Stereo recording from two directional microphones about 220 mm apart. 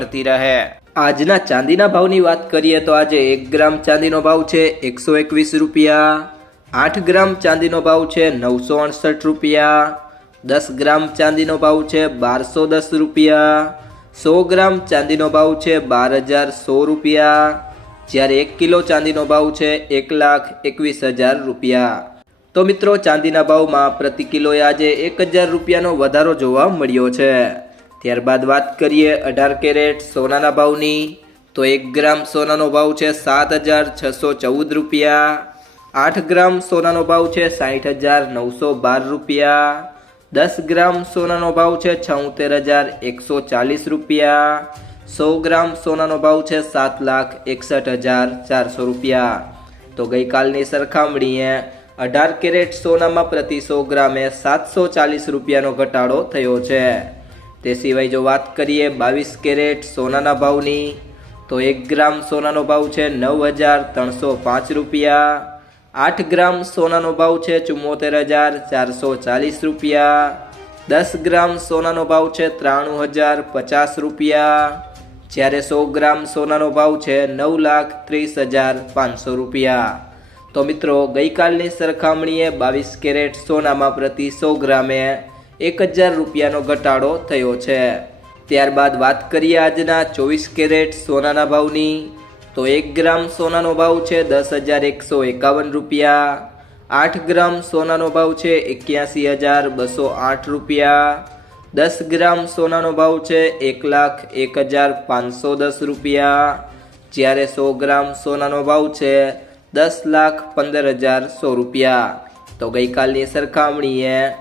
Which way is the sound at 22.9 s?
5° left (ahead or behind).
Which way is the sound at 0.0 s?
5° left (ahead or behind).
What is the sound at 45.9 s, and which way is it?
Speech, 5° left (ahead or behind).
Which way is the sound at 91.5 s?
5° left (ahead or behind).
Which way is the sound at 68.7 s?
5° left (ahead or behind).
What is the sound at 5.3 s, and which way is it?
Speech, centre (ahead or behind).